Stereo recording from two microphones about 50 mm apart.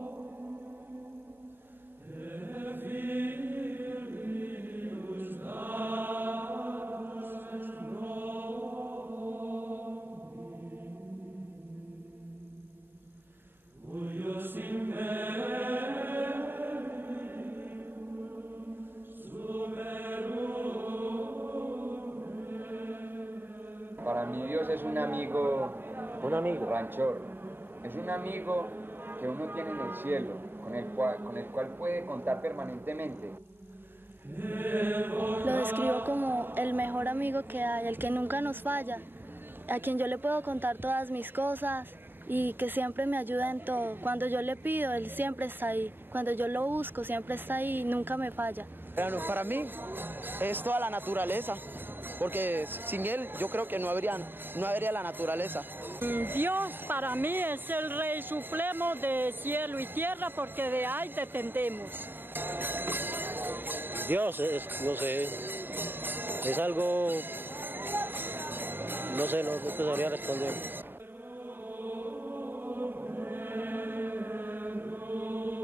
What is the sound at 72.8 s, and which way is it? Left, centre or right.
Chant, right.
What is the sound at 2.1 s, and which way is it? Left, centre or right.
Chant, right.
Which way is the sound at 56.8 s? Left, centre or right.
Right.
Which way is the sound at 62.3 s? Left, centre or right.
Right.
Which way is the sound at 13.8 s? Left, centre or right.
Right.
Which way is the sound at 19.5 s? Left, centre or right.
Right.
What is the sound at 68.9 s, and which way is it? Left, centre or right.
A woman's voice, right.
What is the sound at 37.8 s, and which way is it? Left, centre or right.
Speech, right.